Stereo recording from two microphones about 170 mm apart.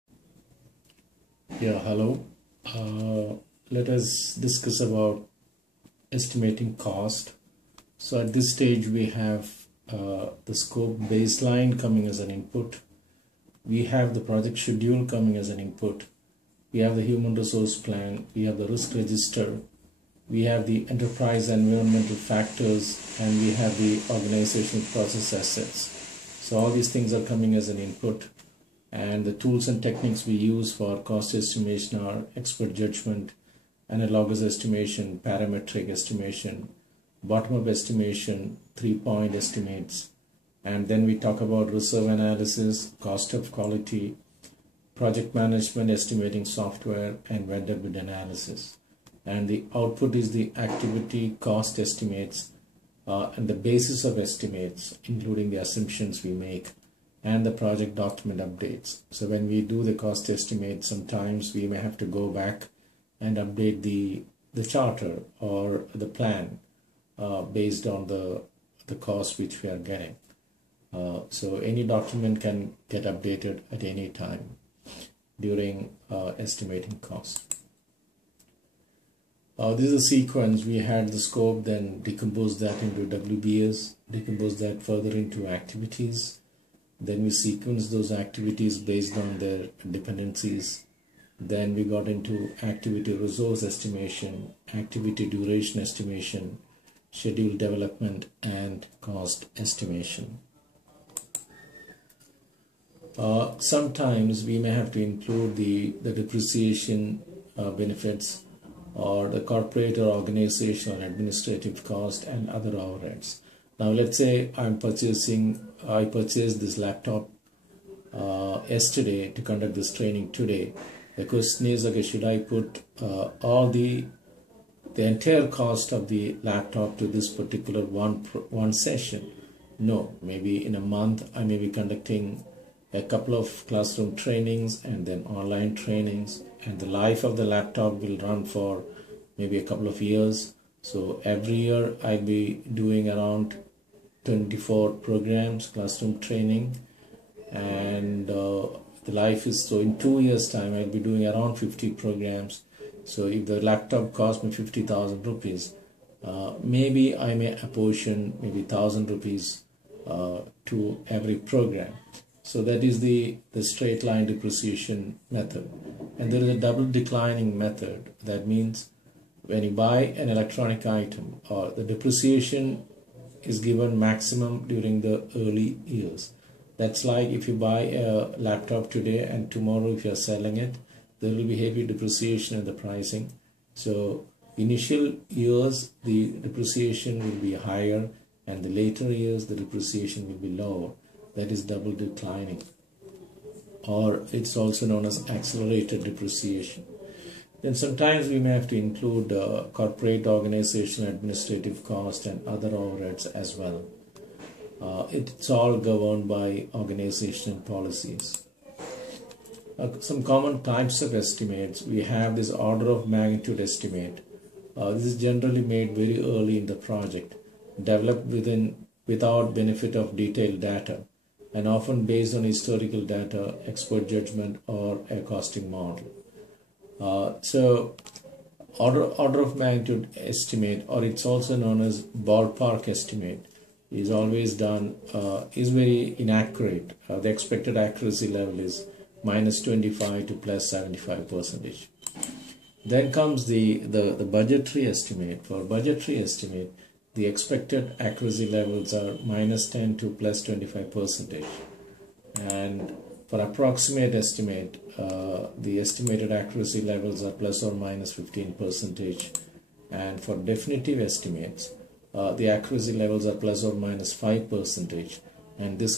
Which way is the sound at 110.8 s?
45° right (ahead or behind).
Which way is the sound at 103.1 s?
50° right (ahead or behind).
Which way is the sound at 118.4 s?
45° right (ahead or behind).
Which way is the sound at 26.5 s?
50° right (ahead or behind).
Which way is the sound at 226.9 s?
45° right (ahead or behind).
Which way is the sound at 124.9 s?
45° right (ahead or behind).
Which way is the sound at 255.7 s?
45° right (ahead or behind).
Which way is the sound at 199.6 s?
50° right (ahead or behind).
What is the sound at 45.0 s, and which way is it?
Speech, 45° right (ahead or behind).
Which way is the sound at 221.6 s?
45° right (ahead or behind).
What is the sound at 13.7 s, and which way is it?
Speech, 50° right (ahead or behind).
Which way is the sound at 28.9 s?
45° right (ahead or behind).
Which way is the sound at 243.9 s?
55° right (ahead or behind).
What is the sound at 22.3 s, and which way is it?
Speech, 45° right (ahead or behind).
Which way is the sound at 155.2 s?
45° right (ahead or behind).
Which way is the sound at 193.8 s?
45° right (ahead or behind).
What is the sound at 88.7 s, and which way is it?
Speech, 40° right (ahead or behind).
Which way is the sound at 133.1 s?
45° right (ahead or behind).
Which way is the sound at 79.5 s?
50° right (ahead or behind).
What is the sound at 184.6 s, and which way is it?
Speech, 45° right (ahead or behind).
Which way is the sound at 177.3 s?
45° right (ahead or behind).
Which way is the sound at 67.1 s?
45° right (ahead or behind).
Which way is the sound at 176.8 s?
45° right (ahead or behind).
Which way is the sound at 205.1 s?
45° right (ahead or behind).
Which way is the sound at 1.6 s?
50° right (ahead or behind).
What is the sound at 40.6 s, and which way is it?
Speech, 45° right (ahead or behind).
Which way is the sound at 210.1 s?
45° right (ahead or behind).